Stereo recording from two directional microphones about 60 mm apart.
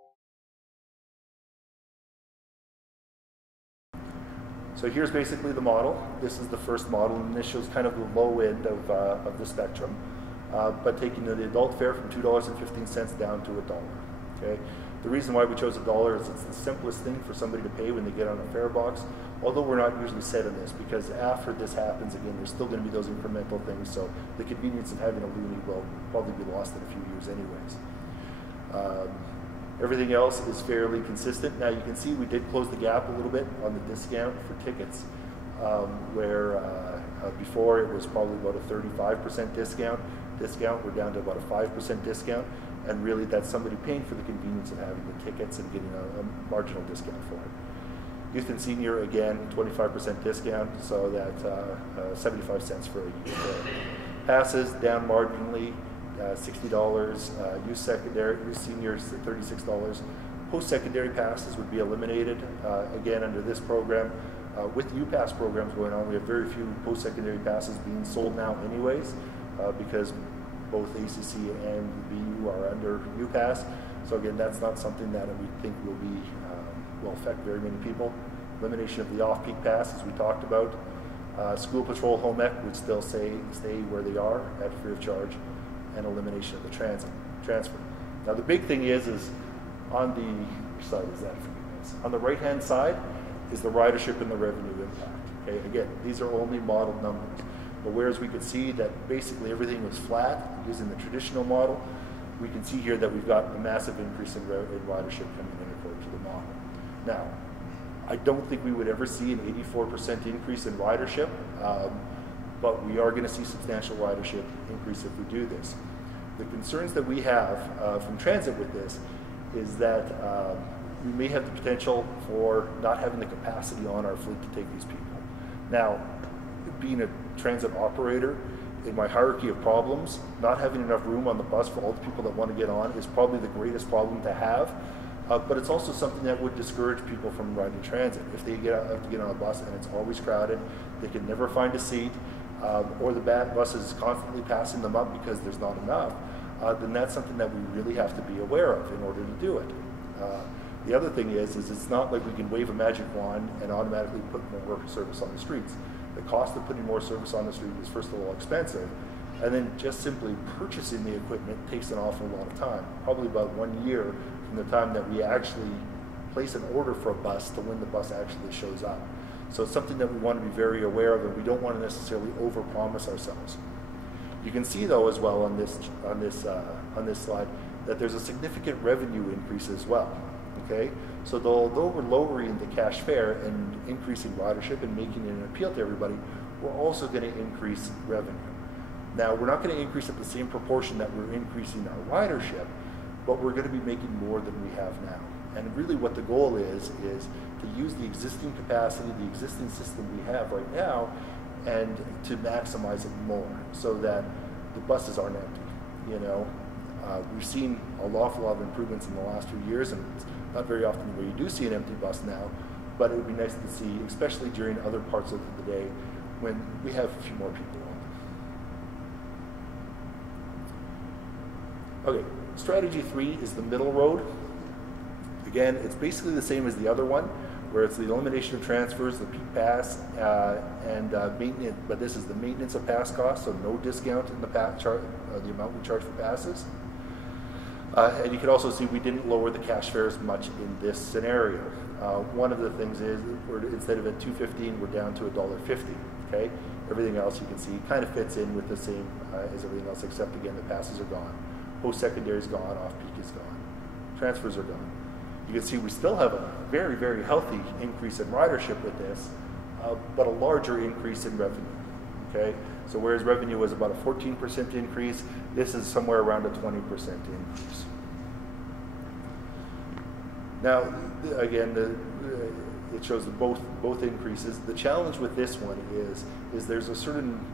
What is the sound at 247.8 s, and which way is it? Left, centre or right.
A man's voice, right.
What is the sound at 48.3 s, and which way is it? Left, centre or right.
Speech, right.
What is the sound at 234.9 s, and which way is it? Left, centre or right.
Speech, right.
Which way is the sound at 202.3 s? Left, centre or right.
Right.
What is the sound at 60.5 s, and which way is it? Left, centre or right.
Speech, right.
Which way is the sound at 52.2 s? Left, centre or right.
Right.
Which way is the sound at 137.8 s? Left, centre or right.
Right.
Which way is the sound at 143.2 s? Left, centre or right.
Right.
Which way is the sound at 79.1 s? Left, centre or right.
Right.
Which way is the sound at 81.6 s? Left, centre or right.
Right.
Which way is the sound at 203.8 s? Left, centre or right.
Right.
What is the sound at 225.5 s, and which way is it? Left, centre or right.
A man's voice, right.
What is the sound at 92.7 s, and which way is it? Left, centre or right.
A man's voice, right.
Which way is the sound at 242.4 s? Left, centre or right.
Right.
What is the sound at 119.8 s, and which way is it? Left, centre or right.
A man's voice, right.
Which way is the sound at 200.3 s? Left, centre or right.
Right.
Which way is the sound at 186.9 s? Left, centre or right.
Right.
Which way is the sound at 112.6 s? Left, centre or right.
Right.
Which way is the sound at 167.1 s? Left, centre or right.
Centre.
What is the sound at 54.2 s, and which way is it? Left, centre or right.
Speech, right.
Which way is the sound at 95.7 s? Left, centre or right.
Right.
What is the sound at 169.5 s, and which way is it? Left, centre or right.
Speech, right.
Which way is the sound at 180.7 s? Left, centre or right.
Right.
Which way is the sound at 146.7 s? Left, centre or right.
Right.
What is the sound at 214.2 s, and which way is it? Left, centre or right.
Speech, right.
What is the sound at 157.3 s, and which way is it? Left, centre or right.
A man's voice, right.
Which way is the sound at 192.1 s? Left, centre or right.
Right.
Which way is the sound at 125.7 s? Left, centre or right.
Right.